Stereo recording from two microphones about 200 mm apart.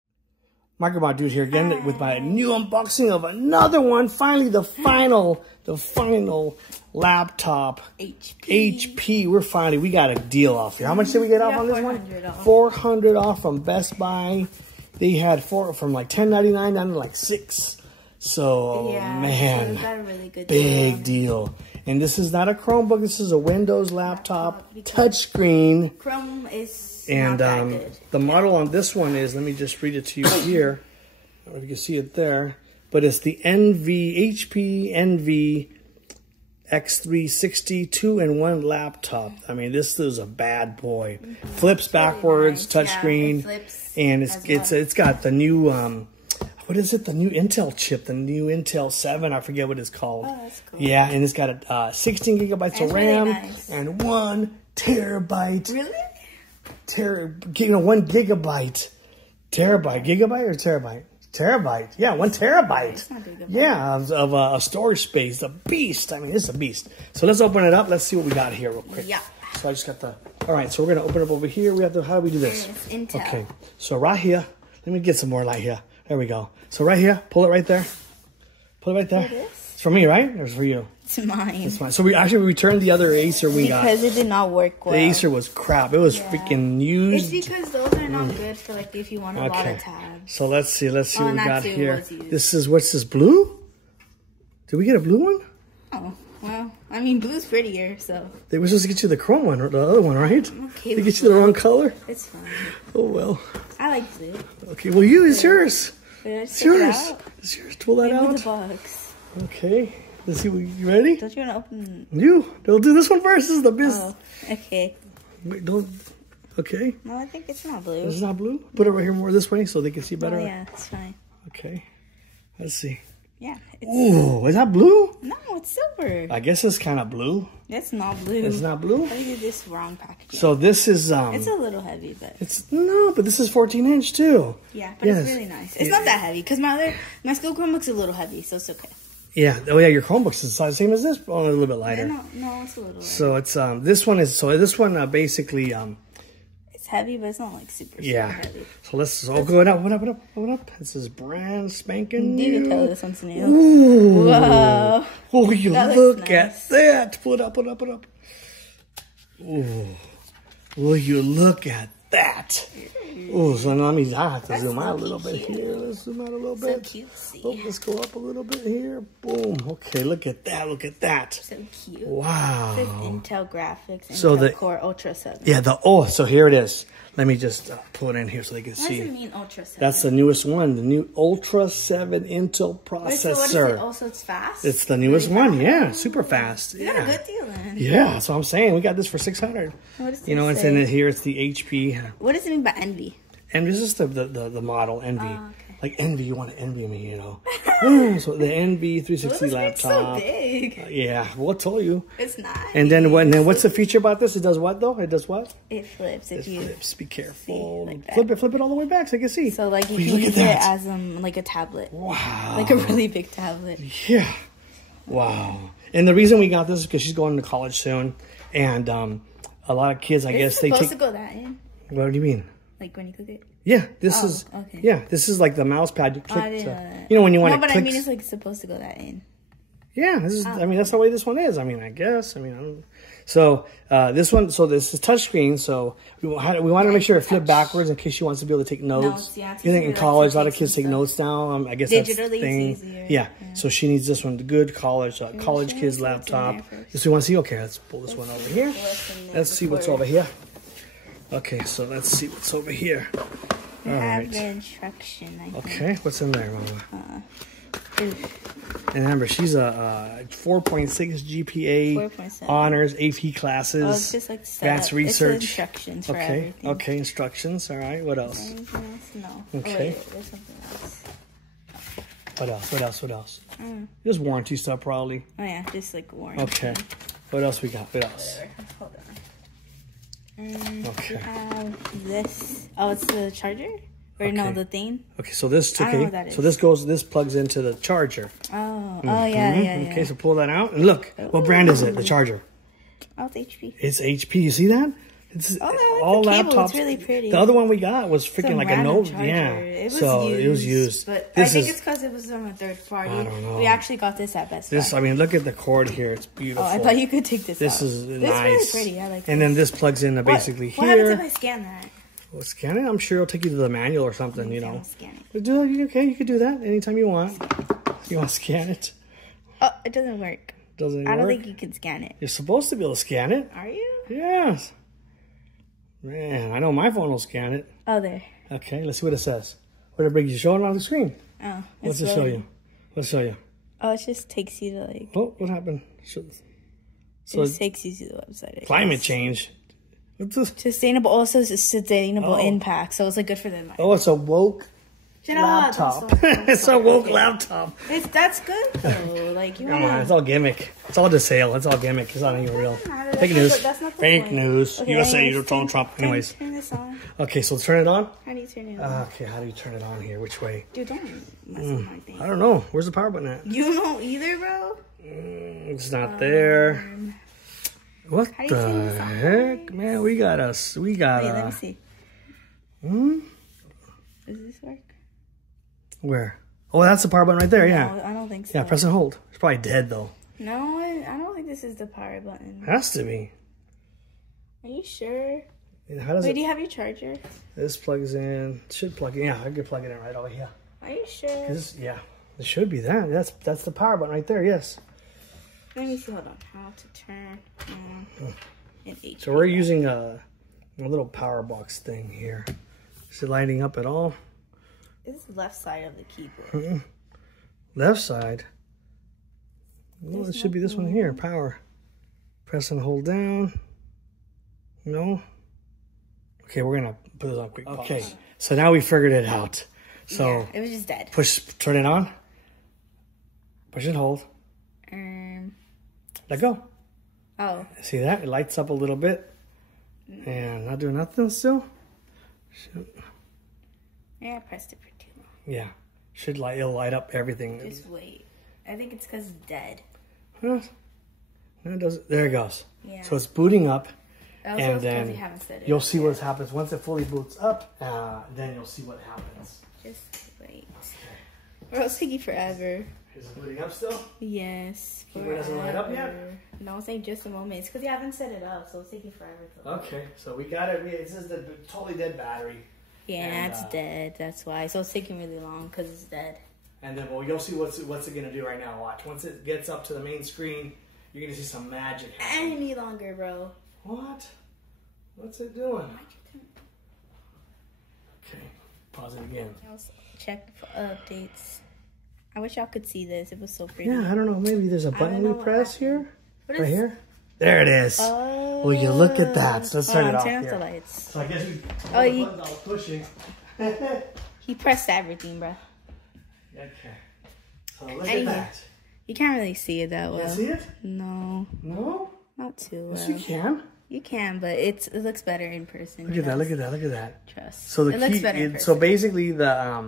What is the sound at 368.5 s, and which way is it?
Speech, 50° right (ahead or behind).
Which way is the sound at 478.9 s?
35° left (ahead or behind).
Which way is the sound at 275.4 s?
45° left (ahead or behind).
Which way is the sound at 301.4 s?
40° right (ahead or behind).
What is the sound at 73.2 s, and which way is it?
Speech, 30° right (ahead or behind).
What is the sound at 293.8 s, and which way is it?
Speech, 35° right (ahead or behind).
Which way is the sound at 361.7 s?
55° right (ahead or behind).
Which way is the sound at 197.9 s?
30° right (ahead or behind).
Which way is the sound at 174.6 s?
55° left (ahead or behind).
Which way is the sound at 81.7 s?
30° right (ahead or behind).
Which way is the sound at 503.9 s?
40° left (ahead or behind).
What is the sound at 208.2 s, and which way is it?
Speech, 35° right (ahead or behind).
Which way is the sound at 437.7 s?
50° left (ahead or behind).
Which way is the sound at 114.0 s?
50° left (ahead or behind).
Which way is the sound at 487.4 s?
70° right (ahead or behind).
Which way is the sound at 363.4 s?
50° left (ahead or behind).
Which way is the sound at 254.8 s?
50° left (ahead or behind).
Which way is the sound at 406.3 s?
50° right (ahead or behind).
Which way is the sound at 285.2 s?
50° right (ahead or behind).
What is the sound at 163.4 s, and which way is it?
Speech, 30° right (ahead or behind).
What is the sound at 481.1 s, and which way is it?
Speech, 50° left (ahead or behind).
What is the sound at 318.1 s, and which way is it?
Speech, 35° right (ahead or behind).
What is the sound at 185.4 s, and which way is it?
Speech, 45° right (ahead or behind).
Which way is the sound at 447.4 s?
25° left (ahead or behind).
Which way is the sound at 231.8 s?
50° right (ahead or behind).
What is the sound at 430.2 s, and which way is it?
A man's voice, 40° right (ahead or behind).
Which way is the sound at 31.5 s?
30° right (ahead or behind).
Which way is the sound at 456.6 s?
50° left (ahead or behind).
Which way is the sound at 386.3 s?
45° left (ahead or behind).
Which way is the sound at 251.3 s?
50° right (ahead or behind).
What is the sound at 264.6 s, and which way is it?
Speech, 45° right (ahead or behind).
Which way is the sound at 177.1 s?
65° right (ahead or behind).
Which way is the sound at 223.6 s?
50° right (ahead or behind).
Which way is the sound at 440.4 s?
45° right (ahead or behind).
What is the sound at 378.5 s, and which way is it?
Speech, 40° right (ahead or behind).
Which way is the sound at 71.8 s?
70° right (ahead or behind).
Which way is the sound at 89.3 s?
30° right (ahead or behind).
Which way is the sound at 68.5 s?
40° right (ahead or behind).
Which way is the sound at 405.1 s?
60° left (ahead or behind).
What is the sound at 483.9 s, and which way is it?
Speech, 75° right (ahead or behind).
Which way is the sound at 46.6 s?
35° right (ahead or behind).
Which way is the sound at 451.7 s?
50° left (ahead or behind).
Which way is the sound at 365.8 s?
55° right (ahead or behind).